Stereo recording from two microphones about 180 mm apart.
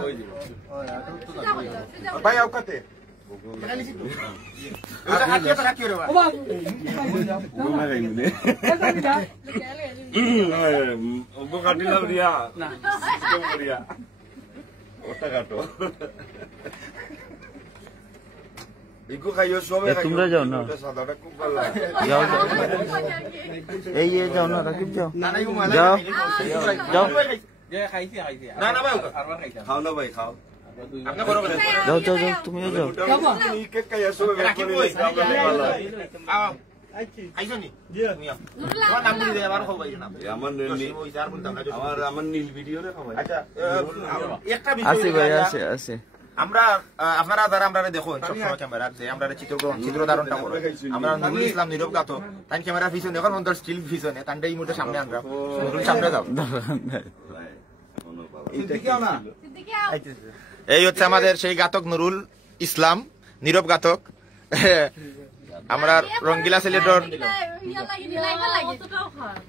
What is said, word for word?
भाई आप कते bukan di dalam dia. Nah, coba dia. Otak kato. Iku kayo sobe kayo. Tumra jao na. Sadara খুব ভালো লাগে। যাও যাও। এই এই যাও না রাকিব যাও। না না ইকো মালা। যাও। যাও। যে খাইছি খাইছি। না না ভাই আরবার খাইছা। খাও না ভাই খাও। আপনি বড় বড়। যাও যাও যাও তুমিও যাও। যাও। ই কে কাyo sobe বের করে ভালো। আও। আইছো নি? জি তুমি আও। তোমার নাম বলি দে আবার খাও ভাই নাম। আমার নি আমার আমার নীল ভিডিও রে খাও ভাই। আচ্ছা একটা ভিডিও আছে ভাই আছে আছে। আমরা আপনারা যারা আমরা দেখো সবসময় ক্যামেরা যে আমরা চিত্রগ্রহণ চিত্র ধারণটা করব আমরা নুরুল ইসলাম নীরব গাতো তাই ক্যামেরা পিছনে এখন অন্তর স্টিল পিছনে তান্ডা এই মুহূর্তে সামনে আনরা নুরুল সামনে যাও এই হচ্ছে আমাদের সেই গাতক নুরুল ইসলাম নীরব গাতক আমরা রঙ্গিলা সিলেটর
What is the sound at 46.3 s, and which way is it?
A man's voice, 10° right (ahead or behind).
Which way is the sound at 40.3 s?
Centre (ahead or behind).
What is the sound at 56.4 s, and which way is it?
Speech, 10° left (ahead or behind).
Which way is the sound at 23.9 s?
20° left (ahead or behind).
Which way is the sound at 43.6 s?
15° right (ahead or behind).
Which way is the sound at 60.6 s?
Centre (ahead or behind).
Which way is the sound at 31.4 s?
5° left (ahead or behind).